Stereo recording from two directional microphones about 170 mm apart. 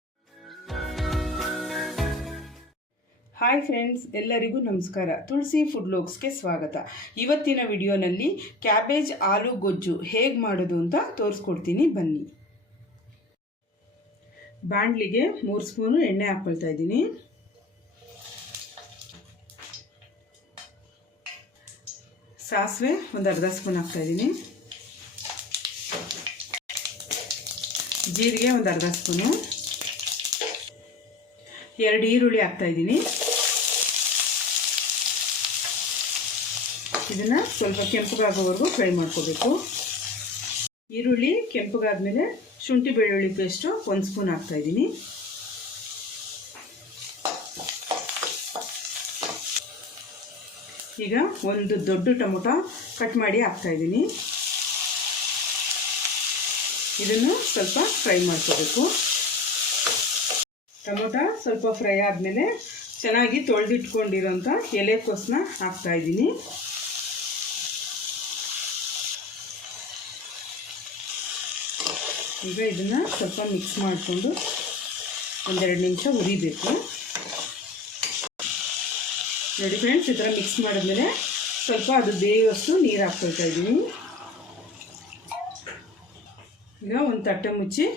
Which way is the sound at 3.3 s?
60° left (ahead or behind).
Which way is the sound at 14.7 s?
60° left (ahead or behind).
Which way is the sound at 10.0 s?
60° left (ahead or behind).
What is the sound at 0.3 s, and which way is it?
Music, centre (ahead or behind).